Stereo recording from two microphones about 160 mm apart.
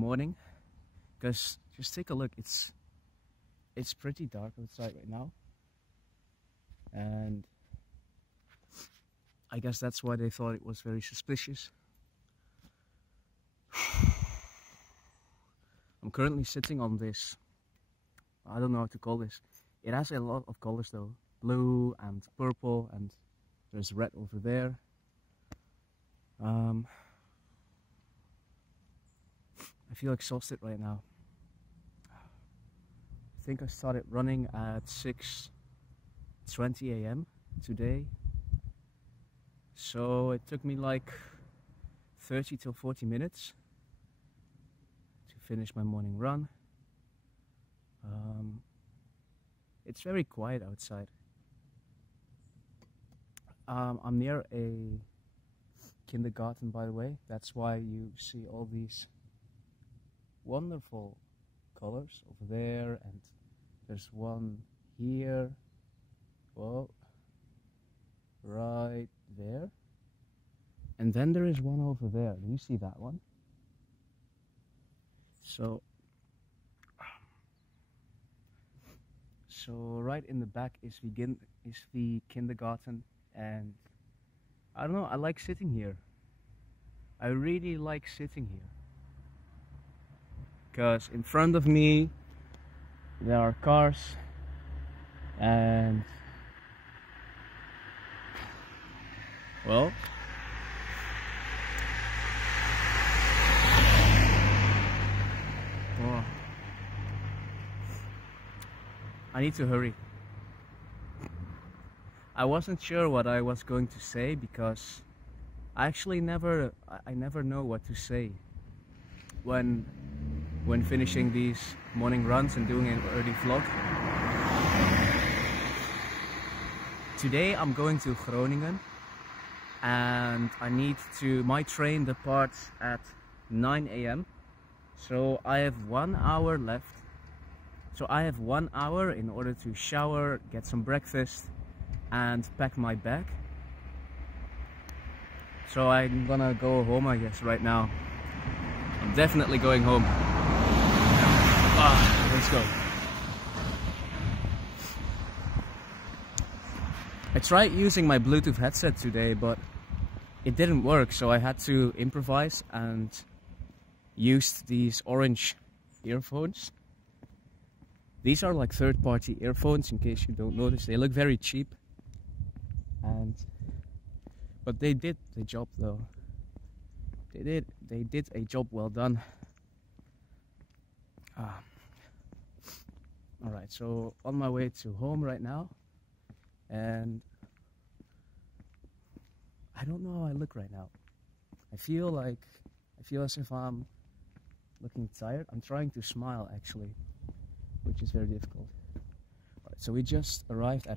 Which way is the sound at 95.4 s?
55° right (ahead or behind).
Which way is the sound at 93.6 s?
55° right (ahead or behind).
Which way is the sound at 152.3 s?
15° right (ahead or behind).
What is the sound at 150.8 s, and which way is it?
Waves, 30° right (ahead or behind).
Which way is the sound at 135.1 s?
5° left (ahead or behind).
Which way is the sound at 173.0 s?
5° left (ahead or behind).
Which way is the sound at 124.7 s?
50° right (ahead or behind).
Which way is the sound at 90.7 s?
5° right (ahead or behind).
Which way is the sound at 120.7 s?
5° left (ahead or behind).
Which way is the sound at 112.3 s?
Centre (ahead or behind).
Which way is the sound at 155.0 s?
25° right (ahead or behind).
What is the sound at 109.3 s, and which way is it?
Speech, 5° left (ahead or behind).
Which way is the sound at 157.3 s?
20° right (ahead or behind).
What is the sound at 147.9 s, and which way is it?
Vehicle, 55° left (ahead or behind).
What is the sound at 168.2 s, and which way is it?
Speech, 15° right (ahead or behind).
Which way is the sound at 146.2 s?
25° left (ahead or behind).